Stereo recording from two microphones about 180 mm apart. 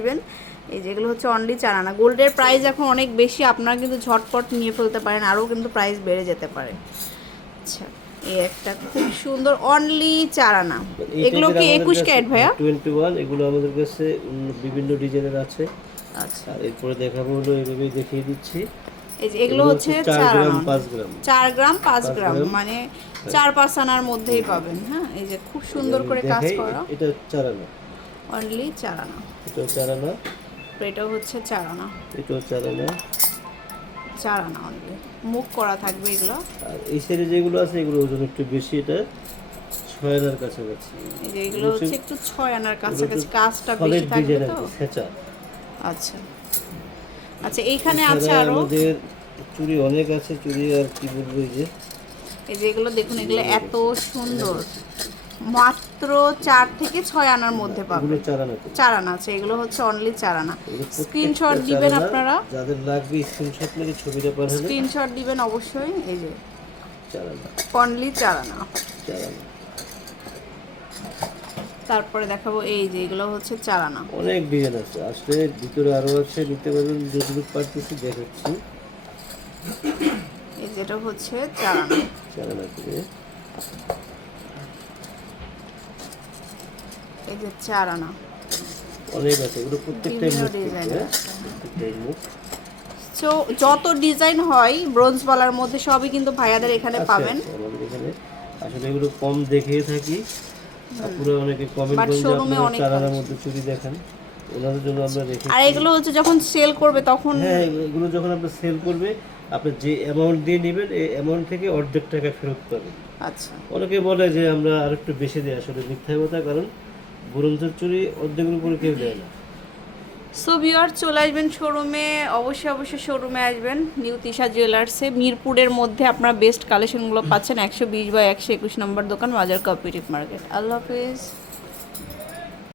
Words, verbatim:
দেবেন। এই যেগুলো হচ্ছে অনলি চার আনা। গোল্ডের প্রাইস এখন অনেক বেশি, আপনারা কিন্তু ঝটপট নিয়ে ফেলতে পারেন, আরও কিন্তু প্রাইস বেড়ে যেতে পারে। আচ্ছা এই একটা খুব সুন্দর অনলি চার আনা। এগুলো কি একুশ ক্যারেট ভাইয়া? Twenty one. এগুলো আমাদের কাছে বিভিন্ন ডিজাইনের আছে। আচ্ছা এরপরে দেখাবো হলো এইভাবে দেখিয়ে দিচ্ছি। এই যে এগুলো হচ্ছে চার গ্রাম পাঁচ গ্রাম চার গ্রাম পাঁচ গ্রাম মানে চার পাঁচ আনার মধ্যেই পাবেন। হ্যাঁ এই যে খুব সুন্দর করে কাজ করা। এটা চার আনা, অনলি চার আনা। এটা চার আনা, এটাও হচ্ছে চার আনা, এটাও চার আনা, চার আনা অনলি। মুখ করা থাকবে এগুলো। আর এই সাইডে যেগুলো আছে এগুলো ওজন একটু বেশি, এটা ছয় আনার কাছাকাছি। এই যে এগুলো হচ্ছে একটু ছয় আনার কাছাকাছি, কাজটা বেশি থাকবে তো। আচ্ছা আচ্ছা এইখানে আছে আরো আমাদের চুড়ি অনেক আছে। চুড়ি আর কি বলবো, এই যে এই যে এগুলো দেখুন, এগুলো এত সুন্দর, মাত্র চার থেকে ছয় আনার মধ্যে পাবেন। এগুলো চার আনা, চার আনা আছে। এগুলো হচ্ছে অনলি চার আনা। স্ক্রিনশট দিবেন আপনারা, যাদের লাগবে স্ক্রিনশট মেরে ছবিটা পাঠাবেন, স্ক্রিনশট দিবেন অবশ্যই। এই যে চার আনা, অনলি চার আনা, চার আনা। তারপরে দেখাবো এই যে এগুলো হচ্ছে চার আনা। অনেক ডিজাইন আছে, আসলে ভিতরে আরো আছে, নিতে পারবেন যতটুকু পারতেছি দেখাচ্ছি। এই যেটা হচ্ছে চার আনা, চার আনা করে। এই যে চার আনা অনেক আছে, এগুলো প্রত্যেকটাই ডিজাইন আছে। সো যত ডিজাইন হয় ব্রোঞ্জ বালার মধ্যে সবই কিন্তু ভাইয়াদের এখানে পাবেন। আমাদের এখানে আসলে এগুলো কম দেখিয়ে থাকি, পুরো অনেকে কমেন্ট করেন যে আপনারা চার আনার মধ্যে চুড়ি দেখেন, ওনাদের জন্য আমরা রেখে। আর এগুলো হচ্ছে যখন সেল করবে তখন, হ্যাঁ এগুলো যখন আপনি সেল করবে আপনি যে অ্যামাউন্ট দিয়ে নেবেন এই অ্যামাউন্ট থেকে অর্ধেক টাকা ফেরত পাবেন। আচ্ছা অনেকে বলে যে আমরা আরেকটু বেশি দিই, আসলে মিথ্যা কথা, কারণ ব্রোঞ্জের চুড়ি অর্ধেকের উপরে কেউ দেয় না। সো ভিউয়ার চলে আসবেন শোরুমে, অবশ্যই অবশ্যই শোরুমে আসবেন। নিউ তিশা জুয়েলার্সে মিরপুরের মধ্যে আপনারা বেস্ট কালেকশনগুলো পাচ্ছেন। একশো বিশ বাই একশো একুশ নম্বর দোকান, বাজার কোঅপারেটিভ মার্কেট। আল্লাহ হাফেজ।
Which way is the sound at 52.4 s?
25° left (ahead or behind).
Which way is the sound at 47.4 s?
30° left (ahead or behind).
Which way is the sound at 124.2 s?
30° left (ahead or behind).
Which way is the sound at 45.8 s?
35° left (ahead or behind).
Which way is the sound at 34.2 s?
25° left (ahead or behind).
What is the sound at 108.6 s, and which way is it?
Speech, 10° left (ahead or behind).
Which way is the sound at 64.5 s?
25° left (ahead or behind).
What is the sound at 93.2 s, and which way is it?
A woman's voice, 25° left (ahead or behind).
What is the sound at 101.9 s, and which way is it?
A woman's voice, 25° left (ahead or behind).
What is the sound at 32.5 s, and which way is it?
Speech, 15° left (ahead or behind).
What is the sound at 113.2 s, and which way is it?
A woman's voice, 20° left (ahead or behind).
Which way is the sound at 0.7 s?
15° left (ahead or behind).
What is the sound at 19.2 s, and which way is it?
A woman's voice, 30° left (ahead or behind).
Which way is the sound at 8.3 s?
25° left (ahead or behind).